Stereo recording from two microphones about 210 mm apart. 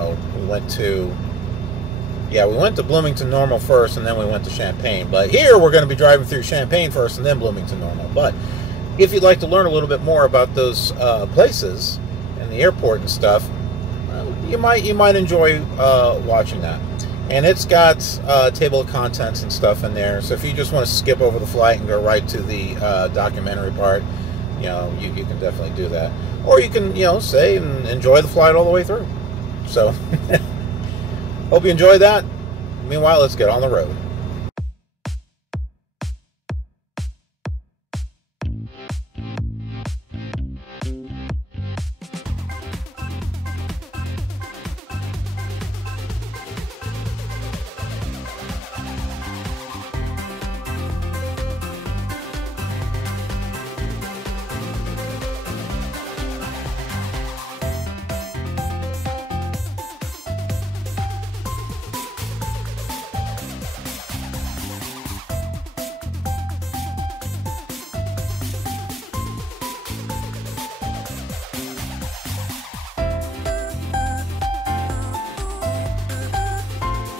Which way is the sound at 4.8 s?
20° left (ahead or behind).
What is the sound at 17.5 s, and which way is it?
Speech, 20° left (ahead or behind).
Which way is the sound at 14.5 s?
20° left (ahead or behind).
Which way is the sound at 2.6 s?
20° left (ahead or behind).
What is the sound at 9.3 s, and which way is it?
Speech, 20° left (ahead or behind).